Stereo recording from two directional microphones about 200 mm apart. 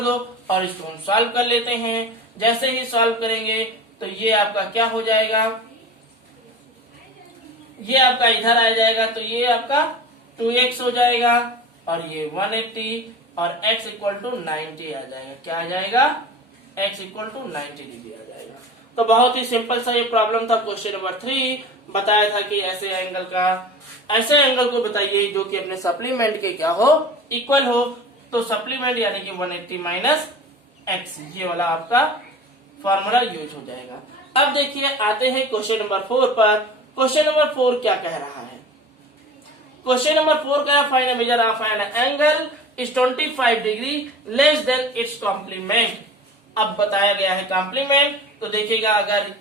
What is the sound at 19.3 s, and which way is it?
Speech, 35° left (ahead or behind).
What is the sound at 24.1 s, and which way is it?
A man's voice, 20° left (ahead or behind).